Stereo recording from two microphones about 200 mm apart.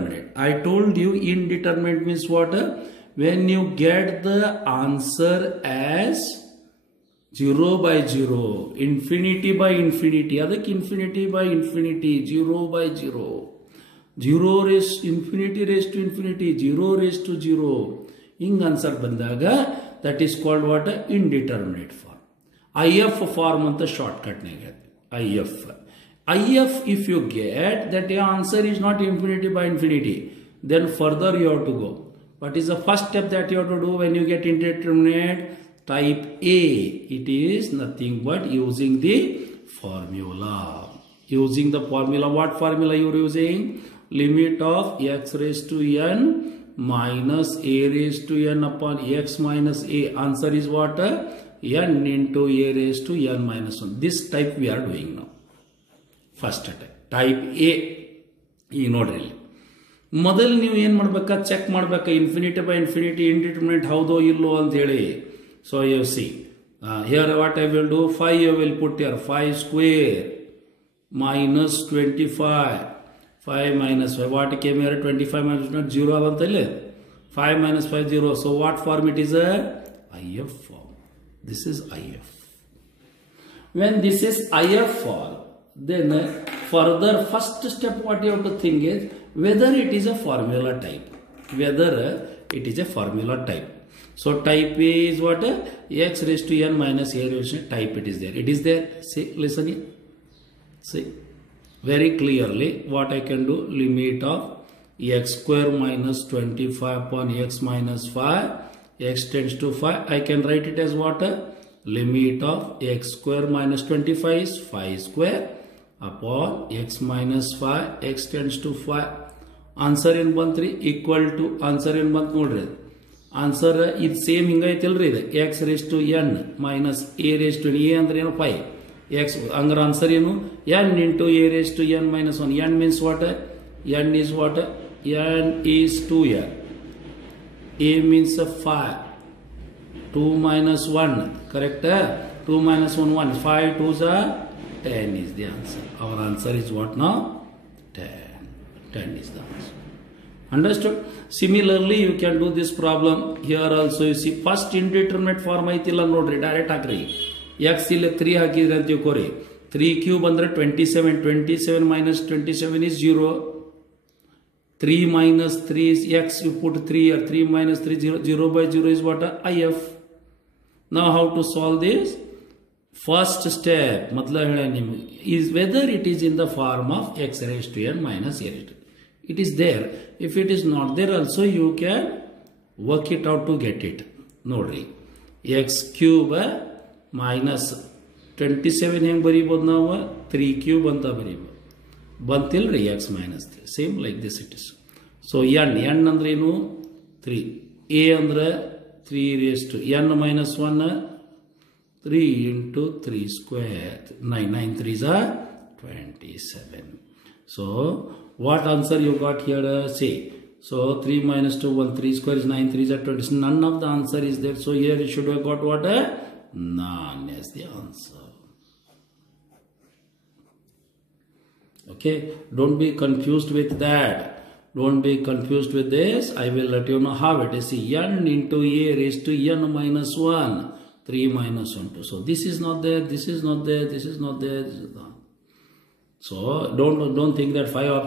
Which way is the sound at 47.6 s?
35° right (ahead or behind).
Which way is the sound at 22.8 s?
35° right (ahead or behind).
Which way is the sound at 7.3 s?
35° right (ahead or behind).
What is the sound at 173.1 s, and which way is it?
Speech, 35° right (ahead or behind).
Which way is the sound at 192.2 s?
40° right (ahead or behind).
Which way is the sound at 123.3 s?
35° right (ahead or behind).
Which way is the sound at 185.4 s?
40° right (ahead or behind).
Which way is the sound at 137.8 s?
35° right (ahead or behind).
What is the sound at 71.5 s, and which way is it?
A man's voice, 40° right (ahead or behind).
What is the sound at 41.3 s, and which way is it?
A man's voice, 35° right (ahead or behind).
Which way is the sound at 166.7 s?
35° right (ahead or behind).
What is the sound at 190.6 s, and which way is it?
Speech, 40° right (ahead or behind).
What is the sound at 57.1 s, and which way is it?
A man's voice, 35° right (ahead or behind).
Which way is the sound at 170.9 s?
35° right (ahead or behind).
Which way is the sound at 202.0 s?
35° right (ahead or behind).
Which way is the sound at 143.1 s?
35° right (ahead or behind).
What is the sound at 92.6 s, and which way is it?
A man's voice, 40° right (ahead or behind).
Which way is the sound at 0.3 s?
45° right (ahead or behind).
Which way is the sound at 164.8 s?
35° right (ahead or behind).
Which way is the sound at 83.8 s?
30° right (ahead or behind).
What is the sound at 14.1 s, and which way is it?
A man's voice, 35° right (ahead or behind).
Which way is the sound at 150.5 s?
35° right (ahead or behind).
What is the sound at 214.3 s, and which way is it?
A man's voice, 35° right (ahead or behind).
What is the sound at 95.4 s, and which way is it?
Speech, 35° right (ahead or behind).